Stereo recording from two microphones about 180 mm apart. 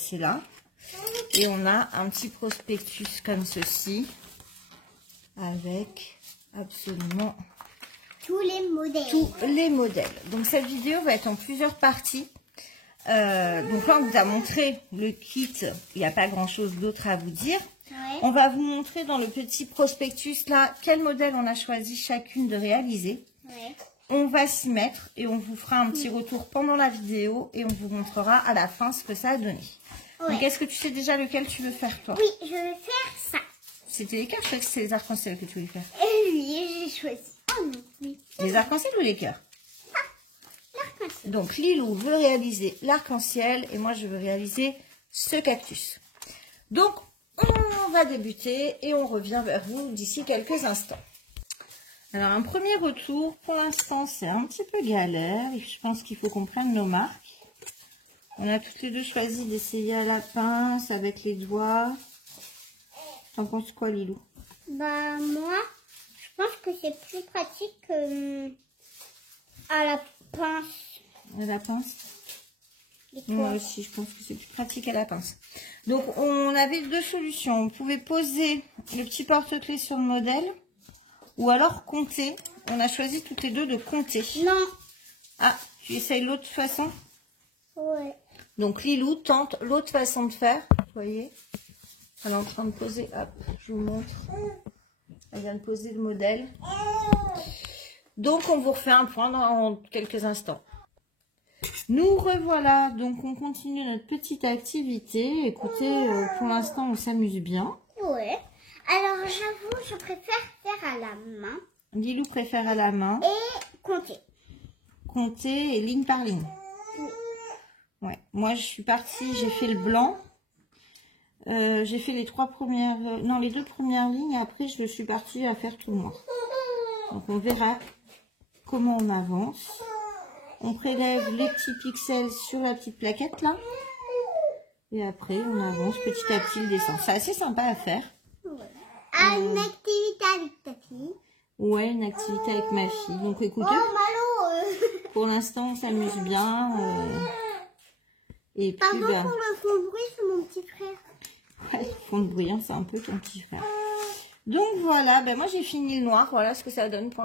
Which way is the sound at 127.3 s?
35° left (ahead or behind).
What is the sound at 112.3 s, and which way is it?
Speech, 45° left (ahead or behind).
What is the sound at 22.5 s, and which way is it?
Speech, 50° left (ahead or behind).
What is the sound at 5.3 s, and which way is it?
Speech, 45° left (ahead or behind).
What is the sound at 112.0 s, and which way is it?
Speech, 45° left (ahead or behind).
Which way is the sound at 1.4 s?
50° left (ahead or behind).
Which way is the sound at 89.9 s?
50° left (ahead or behind).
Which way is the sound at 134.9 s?
35° left (ahead or behind).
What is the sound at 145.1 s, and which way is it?
Speech, 35° left (ahead or behind).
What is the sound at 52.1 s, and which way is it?
Speech, 55° left (ahead or behind).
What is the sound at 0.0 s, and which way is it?
Speech, 40° left (ahead or behind).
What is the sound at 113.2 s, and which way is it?
Babbling, 10° right (ahead or behind).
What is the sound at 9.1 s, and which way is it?
Speech, 45° left (ahead or behind).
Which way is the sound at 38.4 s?
50° left (ahead or behind).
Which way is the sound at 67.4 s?
10° right (ahead or behind).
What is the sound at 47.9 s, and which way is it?
Speech, 55° left (ahead or behind).